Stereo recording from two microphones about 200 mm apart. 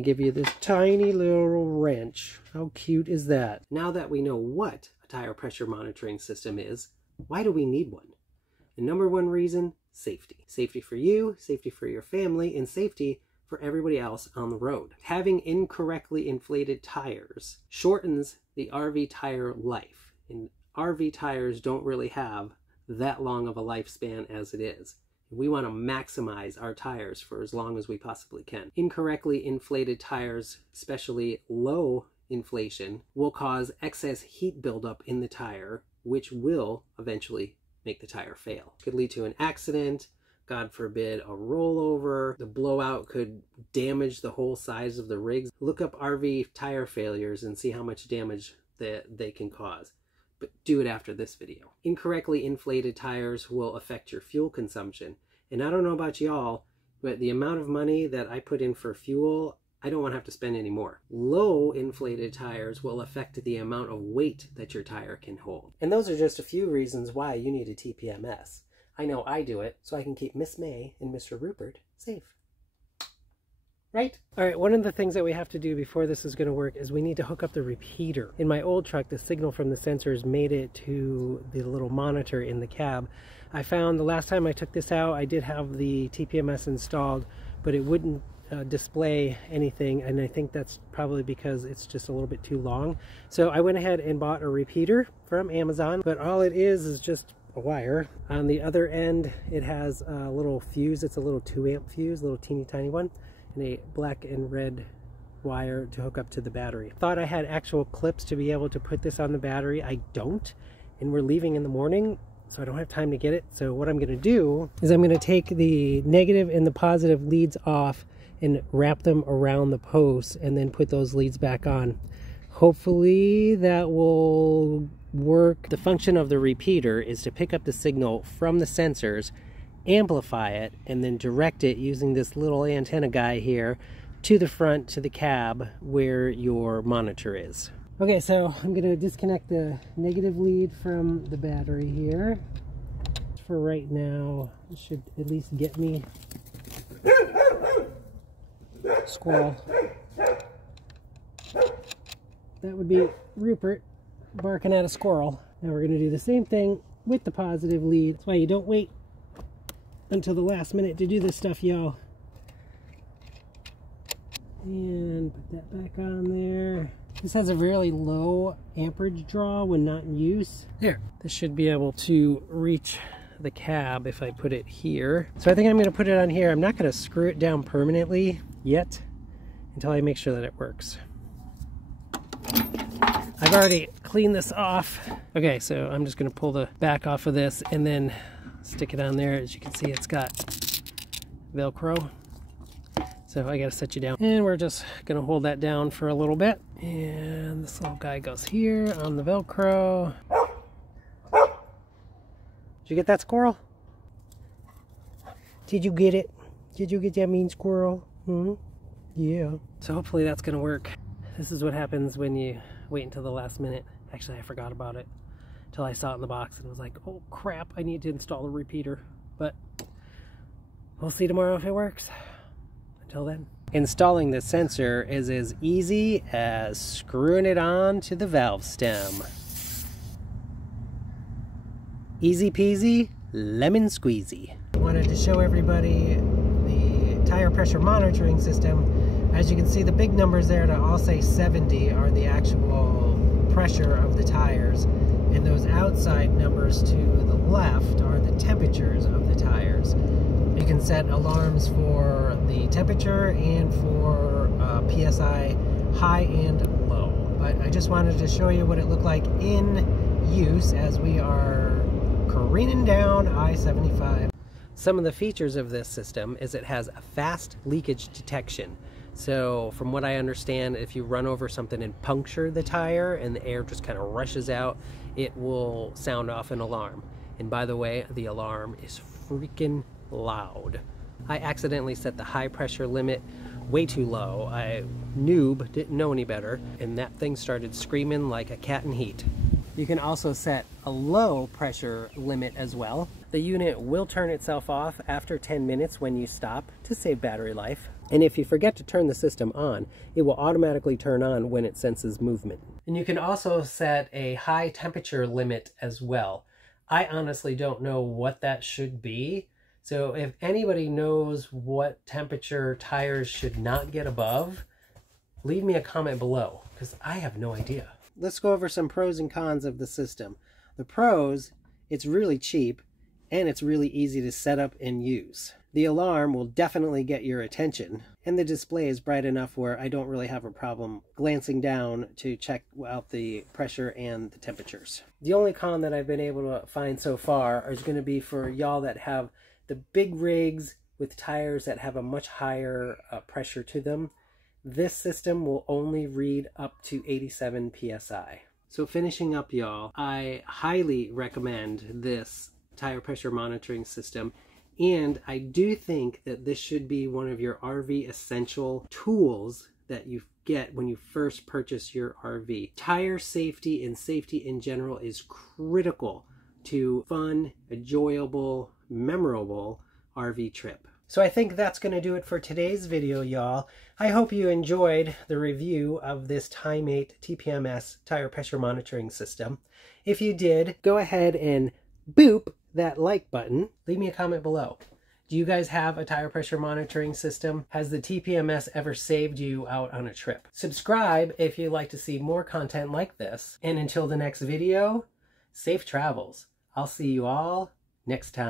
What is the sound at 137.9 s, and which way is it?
Speech, 25° right (ahead or behind).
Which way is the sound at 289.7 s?
15° left (ahead or behind).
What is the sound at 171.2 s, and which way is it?
Speech, centre (ahead or behind).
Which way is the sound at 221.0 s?
10° left (ahead or behind).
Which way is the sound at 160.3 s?
35° left (ahead or behind).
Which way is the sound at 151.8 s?
Centre (ahead or behind).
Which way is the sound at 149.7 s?
60° left (ahead or behind).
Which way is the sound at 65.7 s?
15° left (ahead or behind).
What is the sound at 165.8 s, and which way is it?
Speech, 25° left (ahead or behind).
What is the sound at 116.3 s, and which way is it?
Speech, centre (ahead or behind).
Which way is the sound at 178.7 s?
10° right (ahead or behind).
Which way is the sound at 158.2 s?
30° left (ahead or behind).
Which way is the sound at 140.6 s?
20° right (ahead or behind).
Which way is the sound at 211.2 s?
10° left (ahead or behind).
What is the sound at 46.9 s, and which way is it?
Speech, centre (ahead or behind).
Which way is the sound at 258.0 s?
Centre (ahead or behind).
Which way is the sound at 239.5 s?
Centre (ahead or behind).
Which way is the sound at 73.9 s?
5° left (ahead or behind).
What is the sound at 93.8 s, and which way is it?
Speech, 10° left (ahead or behind).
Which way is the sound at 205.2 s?
Centre (ahead or behind).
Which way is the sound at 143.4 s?
15° right (ahead or behind).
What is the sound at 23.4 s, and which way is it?
Speech, centre (ahead or behind).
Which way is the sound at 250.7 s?
Centre (ahead or behind).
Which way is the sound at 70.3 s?
15° left (ahead or behind).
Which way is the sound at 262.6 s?
Centre (ahead or behind).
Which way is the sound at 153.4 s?
15° right (ahead or behind).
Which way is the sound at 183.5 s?
5° right (ahead or behind).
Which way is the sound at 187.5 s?
Centre (ahead or behind).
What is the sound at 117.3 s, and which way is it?
Speech, centre (ahead or behind).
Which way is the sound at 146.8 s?
55° left (ahead or behind).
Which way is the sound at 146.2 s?
50° left (ahead or behind).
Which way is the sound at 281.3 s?
Centre (ahead or behind).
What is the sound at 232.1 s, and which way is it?
Speech, centre (ahead or behind).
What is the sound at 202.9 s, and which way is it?
Speech, centre (ahead or behind).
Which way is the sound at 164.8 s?
25° left (ahead or behind).